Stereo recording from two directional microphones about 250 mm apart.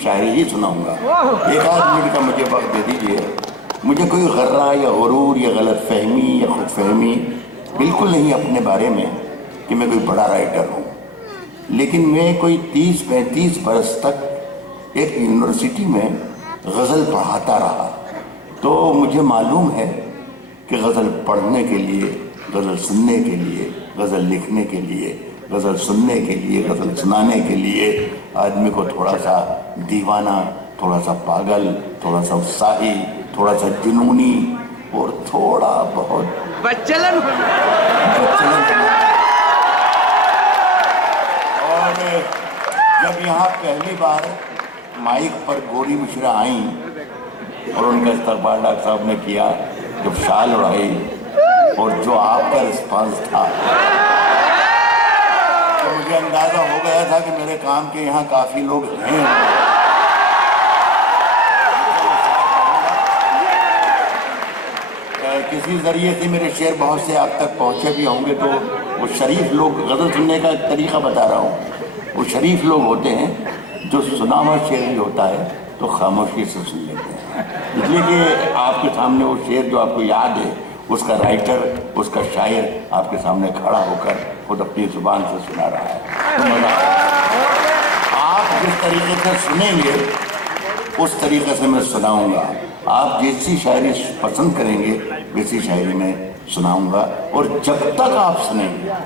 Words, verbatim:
शायरी ही सुनाऊंगा। एक आध मिनट का मुझे वक्त दे दीजिए। मुझे कोई गर्रा या गुरूर या गलत फहमी या खुद फहमी बिल्कुल नहीं अपने बारे में कि मैं कोई बड़ा राइटर हूँ, लेकिन मैं कोई तीस पैंतीस बरस तक एक यूनिवर्सिटी में गज़ल पढ़ाता रहा, तो मुझे मालूम है कि गज़ल पढ़ने के लिए, गज़ल सुनने के लिए, गज़ल लिखने के लिए, गज़ल सुनने के लिए, गज़ल सुनाने के लिए आदमी को थोड़ा सा दीवाना, थोड़ा सा पागल, थोड़ा सा उत्साही, थोड़ा सा जुनूनी और थोड़ा बहुत बच्चलन बच्चलन और जब यहाँ पहली बार माइक पर गोरी मिश्रा आई और उनका इस्तकबाल डॉक्टर साहब ने किया, जब शाल उड़ाई और जो आपका रिस्पांस था, तो मुझे अंदाज़ा हो गया था कि मेरे काम के यहाँ काफ़ी लोग हैं। किसी ज़रिए से मेरे शेर बहुत से आप तक पहुँचे भी होंगे, तो वो शरीफ लोग, गज़ल सुनने का तरीक़ा बता रहा हूँ, वो शरीफ लोग होते हैं जो सुना हुआ शेर भी होता है तो खामोशी से सुन लेते हैं। इसलिए कि आपके सामने वो शेर जो आपको याद है, उसका राइटर, उसका शायर आपके सामने खड़ा होकर खुद अपनी ज़ुबान से सुना रहा है। तो आप जिस तरीके से सुनेंगे उस तरीके से मैं सुनाऊंगा। आप जैसी शायरी पसंद करेंगे वैसी शायरी मैं सुनाऊंगा, और जब तक आप सुनेंगे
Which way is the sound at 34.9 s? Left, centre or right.
Right.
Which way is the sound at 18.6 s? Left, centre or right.
Right.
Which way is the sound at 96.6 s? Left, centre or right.
Right.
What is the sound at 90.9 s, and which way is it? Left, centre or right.
A man's voice, centre.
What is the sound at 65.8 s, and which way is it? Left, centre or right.
A man's voice, centre.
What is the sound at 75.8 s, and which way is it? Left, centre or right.
A man's voice, right.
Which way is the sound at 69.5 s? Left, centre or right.
Right.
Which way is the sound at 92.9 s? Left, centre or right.
Centre.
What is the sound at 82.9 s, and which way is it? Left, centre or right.
A man's voice, right.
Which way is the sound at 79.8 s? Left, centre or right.
Centre.